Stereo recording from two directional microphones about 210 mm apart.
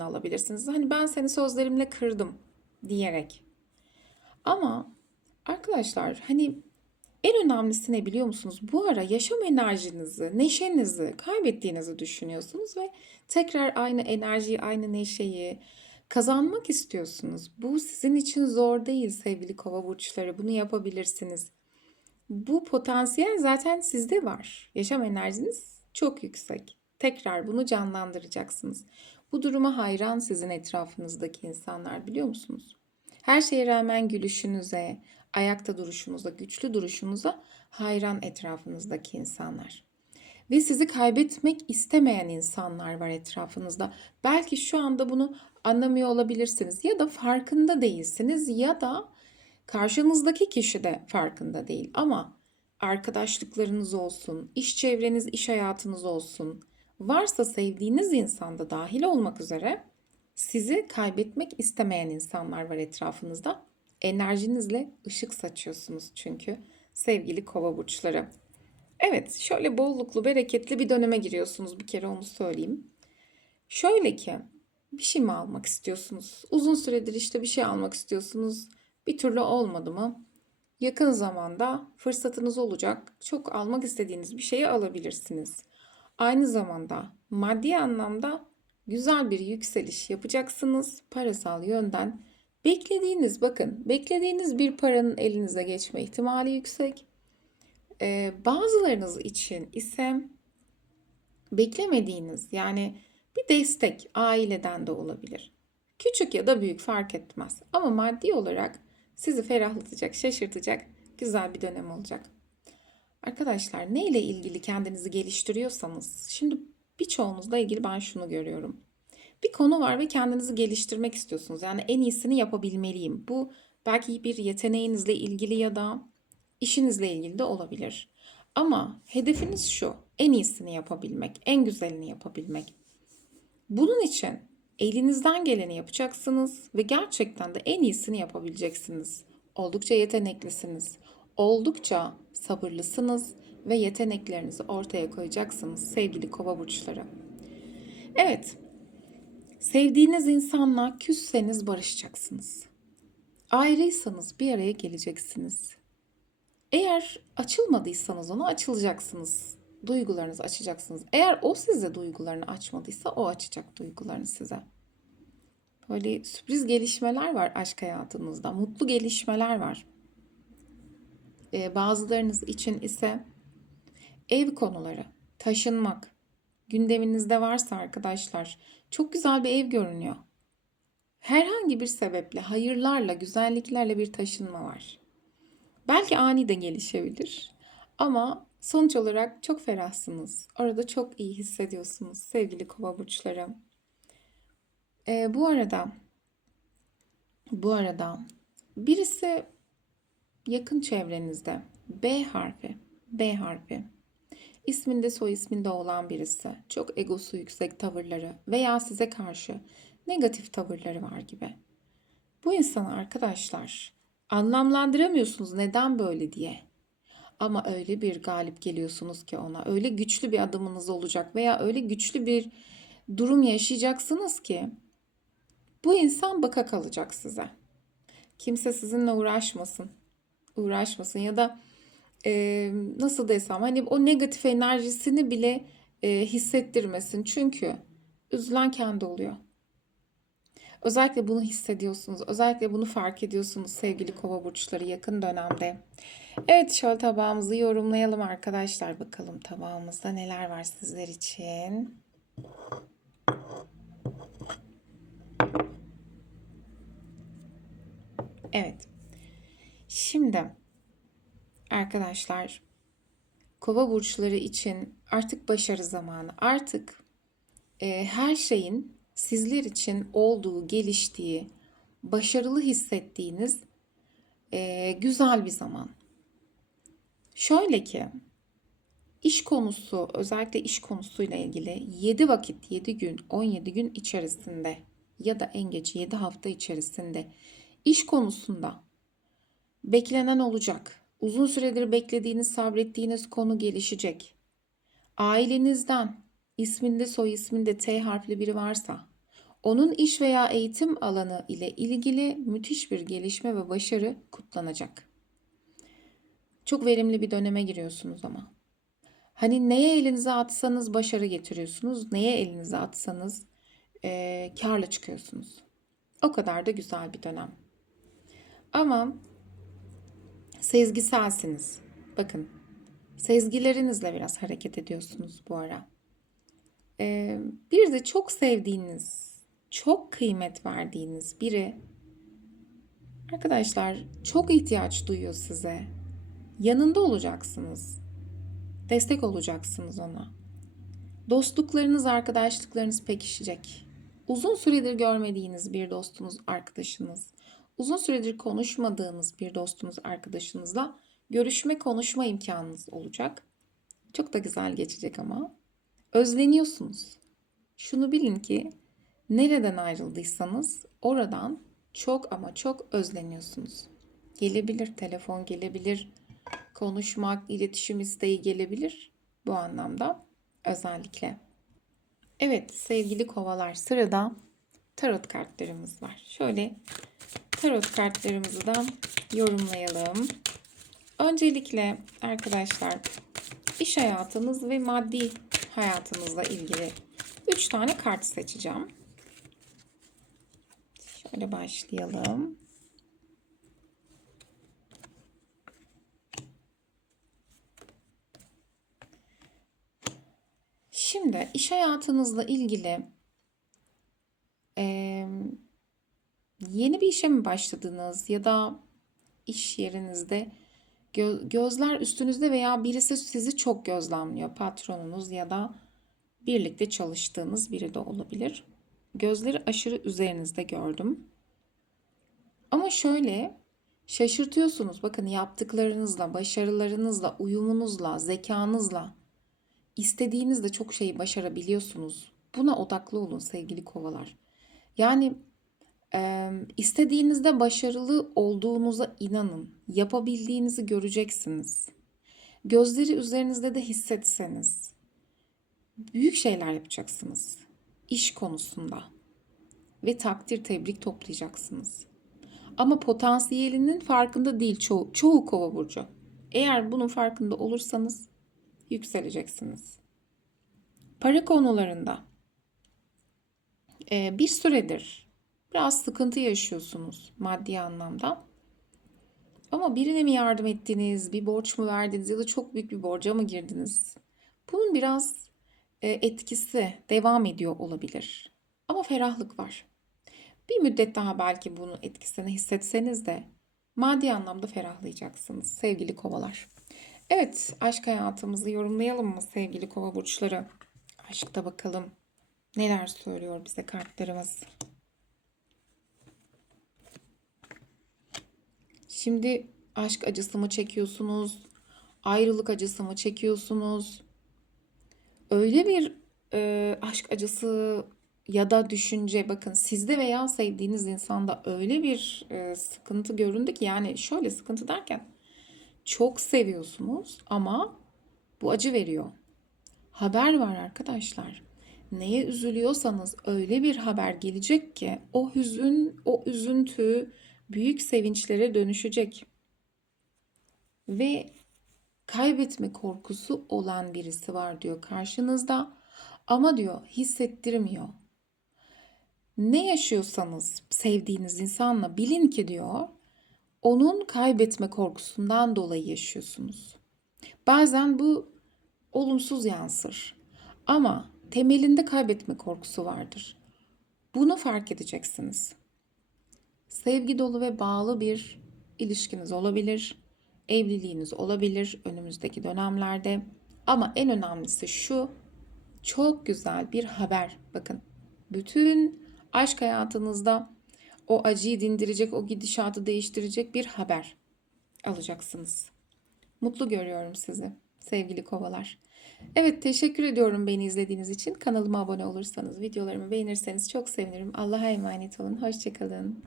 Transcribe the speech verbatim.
alabilirsiniz. Hani ben seni sözlerimle kırdım diyerek. Ama arkadaşlar hani en önemlisi ne biliyor musunuz? Bu ara yaşam enerjinizi, neşenizi kaybettiğinizi düşünüyorsunuz ve tekrar aynı enerjiyi, aynı neşeyi kazanmak istiyorsunuz. Bu sizin için zor değil sevgili Kova burçları. Bunu yapabilirsiniz. Bu potansiyel zaten sizde var. Yaşam enerjiniz çok yüksek. Tekrar bunu canlandıracaksınız. Bu duruma hayran sizin etrafınızdaki insanlar, biliyor musunuz? Her şeye rağmen gülüşünüze, ayakta duruşunuza, güçlü duruşunuza hayran etrafınızdaki insanlar. Ve sizi kaybetmek istemeyen insanlar var etrafınızda. Belki şu anda bunu anlamıyor olabilirsiniz ya da farkında değilsiniz ya da karşınızdaki kişi de farkında değil. Ama arkadaşlıklarınız olsun, iş çevreniz, iş hayatınız olsun, varsa sevdiğiniz insan da dahil olmak üzere sizi kaybetmek istemeyen insanlar var etrafınızda. Enerjinizle ışık saçıyorsunuz çünkü sevgili Kova burçları. Evet, şöyle bolluklu, bereketli bir döneme giriyorsunuz, bir kere onu söyleyeyim. Şöyle ki, bir şey mi almak istiyorsunuz? Uzun süredir işte bir şey almak istiyorsunuz. Bir türlü olmadı mı? Yakın zamanda fırsatınız olacak. Çok almak istediğiniz bir şeyi alabilirsiniz. Aynı zamanda maddi anlamda güzel bir yükseliş yapacaksınız. Parasal yönden beklediğiniz, bakın beklediğiniz bir paranın elinize geçme ihtimali yüksek. Ee, bazılarınız için ise beklemediğiniz, yani bir destek aileden de olabilir. Küçük ya da büyük fark etmez. Ama maddi olarak sizi ferahlatacak, şaşırtacak güzel bir dönem olacak. Arkadaşlar, ne ile ilgili kendinizi geliştiriyorsanız, şimdi birçoğunuzla ilgili ben şunu görüyorum. Bir konu var ve kendinizi geliştirmek istiyorsunuz. Yani en iyisini yapabilmeliyim. Bu belki bir yeteneğinizle ilgili ya da işinizle ilgili de olabilir. Ama hedefiniz şu: en iyisini yapabilmek, en güzelini yapabilmek. Bunun için elinizden geleni yapacaksınız ve gerçekten de en iyisini yapabileceksiniz. Oldukça yeteneklisiniz, oldukça sabırlısınız ve yeteneklerinizi ortaya koyacaksınız sevgili Kova burçları. Evet, sevdiğiniz insanla küsseniz barışacaksınız. Ayrıysanız bir araya geleceksiniz. Eğer açılmadıysanız ona açılacaksınız. Duygularınızı açacaksınız. Eğer o size duygularını açmadıysa o açacak duygularını size. Böyle sürpriz gelişmeler var aşk hayatınızda. Mutlu gelişmeler var. Ee, bazılarınız için ise ev konuları, taşınmak gündeminizde varsa arkadaşlar, çok güzel bir ev görünüyor. Herhangi bir sebeple, hayırlarla, güzelliklerle bir taşınma var. Belki ani de gelişebilir ama sonuç olarak çok ferahsınız. Orada çok iyi hissediyorsunuz sevgili Kova burçları. Ee, bu arada bu arada birisi yakın çevrenizde B harfi, B harfi isminde soy isminde olan birisi, çok egosu yüksek tavırları veya size karşı negatif tavırları var gibi. Bu insanı arkadaşlar anlamlandıramıyorsunuz neden böyle diye. Ama öyle bir galip geliyorsunuz ki ona, öyle güçlü bir adımınız olacak veya öyle güçlü bir durum yaşayacaksınız ki bu insan baka kalacak size. Kimse sizinle uğraşmasın, uğraşmasın ya da e, nasıl desem hani o negatif enerjisini bile e, hissettirmesin. Çünkü üzülen kendi oluyor. Özellikle bunu hissediyorsunuz. Özellikle bunu fark ediyorsunuz sevgili Kova burçları yakın dönemde. Evet, şöyle tabağımızı yorumlayalım arkadaşlar. Bakalım tabağımızda neler var sizler için. Evet. Şimdi arkadaşlar Kova burçları için artık başarı zamanı. Artık e, her şeyin sizler için olduğu, geliştiği, başarılı hissettiğiniz e, güzel bir zaman. Şöyle ki, iş konusu, özellikle iş konusuyla ilgili yedi vakit, yedi gün, on yedi gün içerisinde ya da en geç yedi hafta içerisinde iş konusunda beklenen olacak. Uzun süredir beklediğiniz, sabrettiğiniz konu gelişecek. Ailenizden, isminde soy isminde T harfli biri varsa, onun iş veya eğitim alanı ile ilgili müthiş bir gelişme ve başarı kutlanacak. Çok verimli bir döneme giriyorsunuz ama. Hani neye elinize atsanız başarı getiriyorsunuz, neye elinize atsanız e, kârla çıkıyorsunuz. O kadar da güzel bir dönem. Ama sezgiselsiniz. Bakın, sezgilerinizle biraz hareket ediyorsunuz bu ara. E, bir de çok sevdiğiniz, çok kıymet verdiğiniz biri, arkadaşlar, çok ihtiyaç duyuyor size. Yanında olacaksınız. Destek olacaksınız ona. Dostluklarınız, arkadaşlıklarınız pekişecek. Uzun süredir görmediğiniz bir dostunuz, arkadaşınız, uzun süredir konuşmadığınız bir dostunuz, arkadaşınızla görüşme, konuşma imkanınız olacak. Çok da güzel geçecek ama. Özleniyorsunuz. Şunu bilin ki nereden ayrıldıysanız oradan çok ama çok özleniyorsunuz. Gelebilir, telefon gelebilir, konuşmak, iletişim isteği gelebilir bu anlamda özellikle. Evet sevgili kovalar, sırada tarot kartlarımız var. Şöyle tarot kartlarımızı da yorumlayalım. Öncelikle arkadaşlar iş hayatınız ve maddi hayatınızla ilgili üç tane kart seçeceğim. Şöyle başlayalım. Şimdi iş hayatınızla ilgili e, yeni bir işe mi başladınız ya da iş yerinizde gö- gözler üstünüzde veya birisi sizi çok gözlemliyor. Patronunuz ya da birlikte çalıştığınız biri de olabilir. Gözleri aşırı üzerinizde gördüm. Ama şöyle şaşırtıyorsunuz. Bakın yaptıklarınızla, başarılarınızla, uyumunuzla, zekanızla istediğinizde çok şeyi başarabiliyorsunuz. Buna odaklı olun sevgili kovalar. Yani e, istediğinizde başarılı olduğunuza inanın. Yapabildiğinizi göreceksiniz. Gözleri üzerinizde de hissetseniz büyük şeyler yapacaksınız. İş konusunda ve takdir, tebrik toplayacaksınız. Ama potansiyelinin farkında değil çoğu, çoğu kova burcu. Eğer bunun farkında olursanız yükseleceksiniz. Para konularında bir süredir biraz sıkıntı yaşıyorsunuz maddi anlamda. Ama birine mi yardım ettiniz, bir borç mu verdiniz ya da çok büyük bir borca mı girdiniz? Bunun biraz etkisi devam ediyor olabilir. Ama ferahlık var. Bir müddet daha belki bunun etkisini hissetseniz de maddi anlamda ferahlayacaksınız sevgili kovalar. Evet, aşk hayatımızı yorumlayalım mı sevgili kova burçları? Aşkta bakalım neler söylüyor bize kartlarımız. Şimdi aşk acısı mı çekiyorsunuz? Ayrılık acısı mı çekiyorsunuz? Öyle bir e, aşk acısı ya da düşünce, bakın sizde veya sevdiğiniz insanda öyle bir e, sıkıntı göründü ki, yani şöyle sıkıntı derken çok seviyorsunuz ama bu acı veriyor. Haber var arkadaşlar. Neye üzülüyorsanız öyle bir haber gelecek ki o hüzün, o üzüntü büyük sevinçlere dönüşecek. Ve kaybetme korkusu olan birisi var diyor karşınızda. Ama diyor hissettirmiyor. Ne yaşıyorsanız sevdiğiniz insanla bilin ki diyor, onun kaybetme korkusundan dolayı yaşıyorsunuz. Bazen bu olumsuz yansır. Ama temelinde kaybetme korkusu vardır. Bunu fark edeceksiniz. Sevgi dolu ve bağlı bir ilişkiniz olabilir. Evliliğiniz olabilir önümüzdeki dönemlerde. Ama en önemlisi şu, çok güzel bir haber. Bakın, bütün aşk hayatınızda o acıyı dindirecek, o gidişatı değiştirecek bir haber alacaksınız. Mutlu görüyorum sizi sevgili kovalar. Evet, teşekkür ediyorum beni izlediğiniz için. Kanalıma abone olursanız, videolarımı beğenirseniz çok sevinirim. Allah'a emanet olun. Hoşça kalın.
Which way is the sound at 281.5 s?
25° right (ahead or behind).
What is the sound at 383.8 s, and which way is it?
Speech, 30° right (ahead or behind).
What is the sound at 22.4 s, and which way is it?
A woman's voice, 25° right (ahead or behind).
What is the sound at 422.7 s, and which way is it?
Speech, 20° right (ahead or behind).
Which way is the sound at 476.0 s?
25° right (ahead or behind).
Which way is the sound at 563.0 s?
25° right (ahead or behind).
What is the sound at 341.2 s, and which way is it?
Speech, 30° right (ahead or behind).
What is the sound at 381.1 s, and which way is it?
Speech, 25° right (ahead or behind).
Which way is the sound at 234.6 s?
25° right (ahead or behind).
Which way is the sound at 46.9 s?
20° right (ahead or behind).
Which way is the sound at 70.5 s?
25° right (ahead or behind).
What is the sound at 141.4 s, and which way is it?
A woman's voice, 20° right (ahead or behind).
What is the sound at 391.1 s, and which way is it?
Speech, 30° right (ahead or behind).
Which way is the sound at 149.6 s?
25° right (ahead or behind).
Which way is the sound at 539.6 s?
20° right (ahead or behind).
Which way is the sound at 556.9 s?
20° right (ahead or behind).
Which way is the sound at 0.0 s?
25° right (ahead or behind).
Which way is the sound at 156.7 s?
25° right (ahead or behind).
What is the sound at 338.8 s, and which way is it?
Speech, 25° right (ahead or behind).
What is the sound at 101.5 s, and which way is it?
A woman's voice, 20° right (ahead or behind).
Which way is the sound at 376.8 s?
50° right (ahead or behind).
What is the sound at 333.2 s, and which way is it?
Speech, 30° right (ahead or behind).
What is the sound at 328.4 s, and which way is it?
Speech, 25° right (ahead or behind).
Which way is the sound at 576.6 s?
25° right (ahead or behind).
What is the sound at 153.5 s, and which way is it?
A woman's voice, 25° right (ahead or behind).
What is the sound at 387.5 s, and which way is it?
Speech, 25° right (ahead or behind).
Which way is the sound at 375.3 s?
25° right (ahead or behind).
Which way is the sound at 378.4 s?
45° right (ahead or behind).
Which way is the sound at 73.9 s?
25° right (ahead or behind).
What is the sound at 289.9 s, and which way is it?
A woman's voice, 20° right (ahead or behind).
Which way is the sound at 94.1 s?
15° right (ahead or behind).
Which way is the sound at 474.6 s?
20° right (ahead or behind).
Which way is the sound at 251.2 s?
20° right (ahead or behind).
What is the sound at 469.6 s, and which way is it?
A woman's voice, 25° right (ahead or behind).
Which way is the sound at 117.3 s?
25° right (ahead or behind).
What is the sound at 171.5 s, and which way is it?
A woman's voice, 20° right (ahead or behind).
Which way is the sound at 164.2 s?
20° right (ahead or behind).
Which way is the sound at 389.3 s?
50° right (ahead or behind).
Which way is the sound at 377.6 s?
30° right (ahead or behind).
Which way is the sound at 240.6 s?
20° right (ahead or behind).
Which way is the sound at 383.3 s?
50° right (ahead or behind).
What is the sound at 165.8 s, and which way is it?
Speech, 25° right (ahead or behind).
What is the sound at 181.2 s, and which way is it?
Speech, 25° right (ahead or behind).